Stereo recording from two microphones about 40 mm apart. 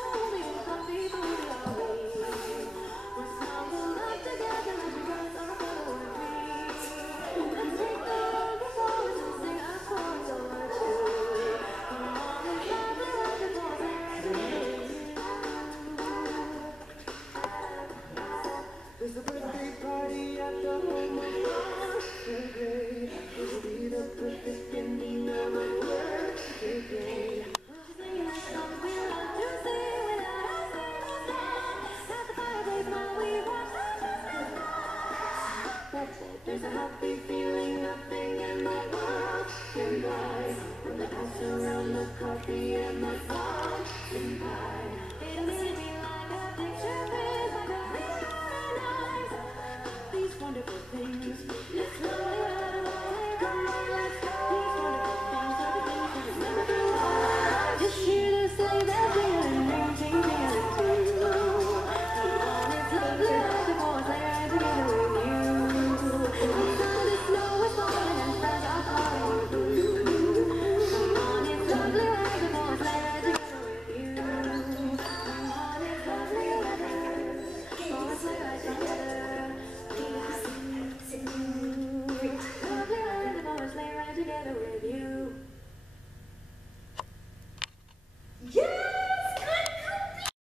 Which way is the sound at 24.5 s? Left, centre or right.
Centre.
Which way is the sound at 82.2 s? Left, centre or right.
Centre.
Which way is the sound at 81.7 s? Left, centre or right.
Left.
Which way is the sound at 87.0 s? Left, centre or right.
Centre.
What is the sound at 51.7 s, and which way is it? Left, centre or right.
Music, centre.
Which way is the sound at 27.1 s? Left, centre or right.
Centre.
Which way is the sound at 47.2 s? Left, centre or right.
Centre.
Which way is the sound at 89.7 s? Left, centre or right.
Centre.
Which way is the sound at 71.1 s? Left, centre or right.
Centre.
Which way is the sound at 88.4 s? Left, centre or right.
Centre.